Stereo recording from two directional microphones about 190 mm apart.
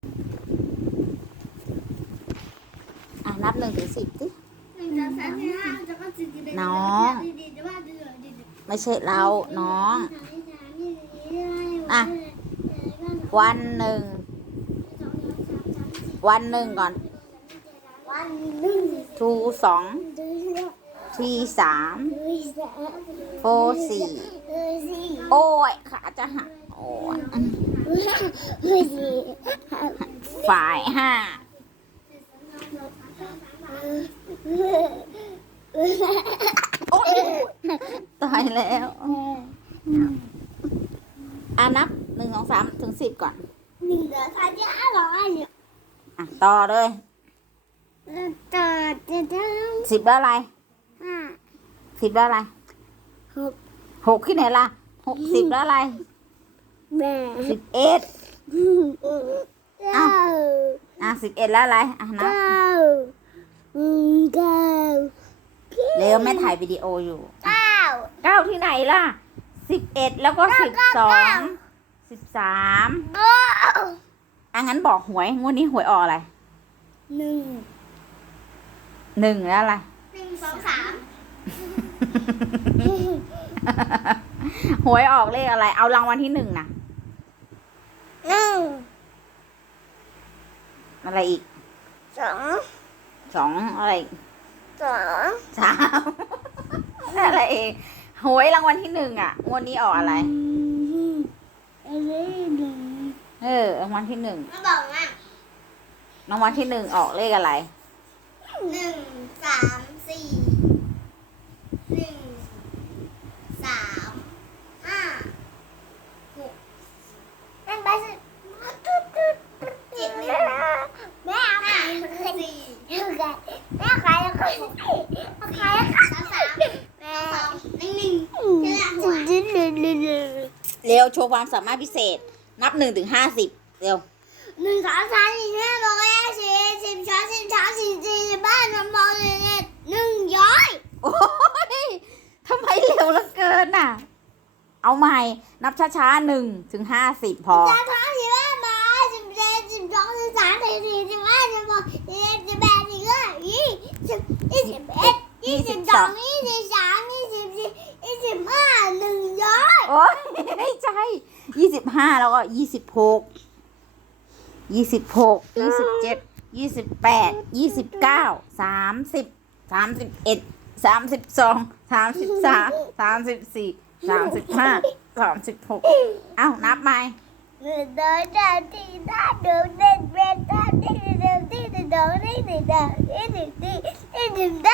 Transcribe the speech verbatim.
อ่ะนับหนึ่งถึงสิบสิน้องไม่ใช่เราน้องอ่ะวันหนึ่งวันหนึ่งก่อนทูสองทีสามโฟสี่โอ้ยขาจะหักโอ้ยฝ่ายห้าโอ้ยตายแล้วอ่ะนับหนึ่งสองสามถึงสิบก่อนอ่ะต่อเลยสิบแล้วอะไรสิบแล้วอะไรหกหกที่ไหนล่ะหกสิบแล้วอะไรสิบเอ็ดอ้าวอ่ะสิบเอ็ดแล้วอะไรอ่ะนะเร็วแม่ถ่ายวิดีโออยู่เก้าเก้าที่ไหนล่ะสิบเอ็ดแล้วก็สิบสองสิบสามอ่ะงั้นบอกหวยงวดนี้หวยออกอะไรหนึ่งหนึ่งแล้วอะไรหนึ่งสองสามหวยออกเลขอะไรเอารางวัลที่หนึ่งนะหนึ่งอะไรอีกสองสองอะไรสองสามอะไรเองหวยรางวัลที่หนึ่งอ่ะงวดนี้ออกอะไรเออรางวัลที่หนึ่งมาบอกอ่ะรางวัลที่หนึ่งออกเลขอะไรหนึ่งสามสี่หนึ่งสามห้าหกนั่นไปสิเจ็ดเลยแม่เอาห้าสี่แม่ขายแล้วก็ขายแล้วก็สามสามสองหนึ่งหนึ่งเร็วโชว์ความสามารถพิเศษนับหนึ่งถึงห้าสิบเร็วหนึ่งสองสามสี่ห้าหกเจ็ดสิบสิบสองสิบสามสิบสี่สิบห้าสิบหกสิบเจ็ดหนึ่งย้อยโอ้ยทำไมเร็วเหลือเกินน่ะเอาใหม่นับช้าๆหนึ่งถึงห้าสิบพอช้าๆสิบห้ามาสิบเจ็ดสิบสองสิบสามสิบสี่สิบห้าสิบหกสิบเจ็ดสิบแปดสิบเก้ายี่สิบยี่สิบเอ็ดยี่สิบสองยี่สิบสามยี่สิบสี่ยี่สิบห้าหนึ่งย้อยโอ้ยไม่ใช่ยี่สิบห้าแล้วก็ยี่สิบหกยี่สิบหกยี่สิบเจ็ดยี่สิบแปดยี่สิบเก้าสามสิบสามสิบเอ็ดสามสิบสองสามสิบสามสามสิบสี่สามสิบห้าสามสิบหกเอ้านับใหม่หนึ่งสองสามสี่ห้าหกเจ็ดแปดเก้าสิบสิบเอ็ดสิบสองสิบสามสิบสี่สิบห้าสิบหกสิบเจ็ดสิบแปดสิบเก้ายี่สิบยี่สิบสี่ยี่สิบห้ายี่สิบหกยี่สิบเจ็ดยี่สิบแปดยี่สิบเก้ายี่สิบ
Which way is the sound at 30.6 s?
Centre (ahead or behind).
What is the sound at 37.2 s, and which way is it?
A woman's voice, 10° right (ahead or behind).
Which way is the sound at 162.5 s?
15° right (ahead or behind).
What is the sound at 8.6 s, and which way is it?
Speech, 15° right (ahead or behind).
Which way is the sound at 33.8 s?
5° left (ahead or behind).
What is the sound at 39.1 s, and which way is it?
A child's voice, 10° left (ahead or behind).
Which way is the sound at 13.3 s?
20° right (ahead or behind).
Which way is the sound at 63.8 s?
20° right (ahead or behind).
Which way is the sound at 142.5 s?
20° right (ahead or behind).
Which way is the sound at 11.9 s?
25° right (ahead or behind).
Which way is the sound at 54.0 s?
15° right (ahead or behind).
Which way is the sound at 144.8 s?
15° right (ahead or behind).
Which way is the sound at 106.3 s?
15° right (ahead or behind).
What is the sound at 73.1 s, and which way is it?
Speech, 5° left (ahead or behind).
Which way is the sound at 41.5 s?
35° right (ahead or behind).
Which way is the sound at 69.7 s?
10° right (ahead or behind).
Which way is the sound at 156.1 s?
20° left (ahead or behind).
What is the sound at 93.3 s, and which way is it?
A child's voice, 10° right (ahead or behind).